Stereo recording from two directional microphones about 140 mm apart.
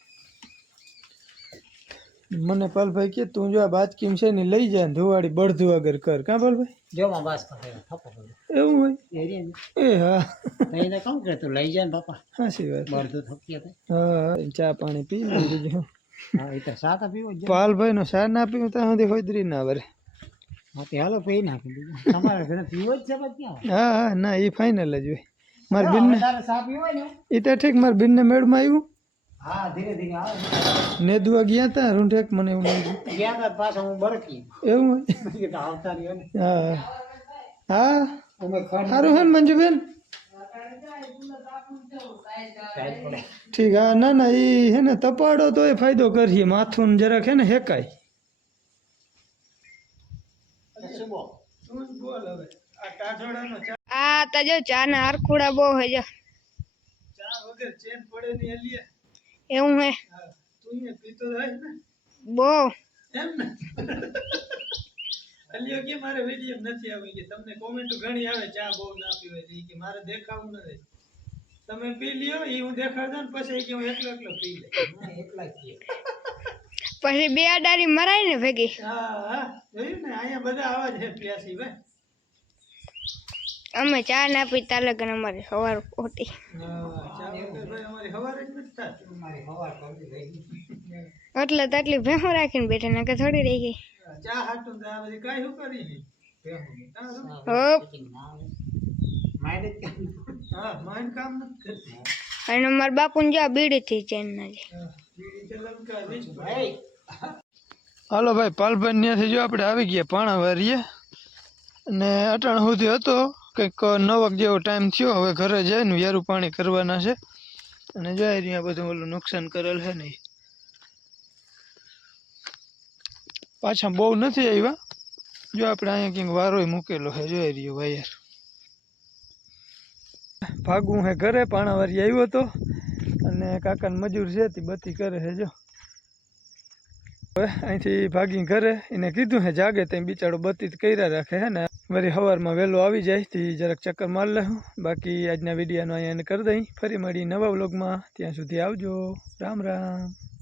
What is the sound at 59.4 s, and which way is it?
A woman's voice, centre (ahead or behind).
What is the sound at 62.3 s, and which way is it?
A woman's voice, 5° left (ahead or behind).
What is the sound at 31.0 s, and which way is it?
Speech, 40° right (ahead or behind).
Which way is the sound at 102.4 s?
Centre (ahead or behind).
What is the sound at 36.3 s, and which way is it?
Speech, 35° right (ahead or behind).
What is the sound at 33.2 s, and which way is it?
Speech, 5° right (ahead or behind).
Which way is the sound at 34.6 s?
50° right (ahead or behind).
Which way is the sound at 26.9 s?
5° right (ahead or behind).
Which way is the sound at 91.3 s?
5° right (ahead or behind).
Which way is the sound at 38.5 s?
50° right (ahead or behind).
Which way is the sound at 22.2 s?
90° left.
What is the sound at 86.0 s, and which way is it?
A woman's voice, centre (ahead or behind).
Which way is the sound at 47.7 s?
90° right.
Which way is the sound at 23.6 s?
5° left (ahead or behind).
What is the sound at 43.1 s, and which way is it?
Speech, 60° right (ahead or behind).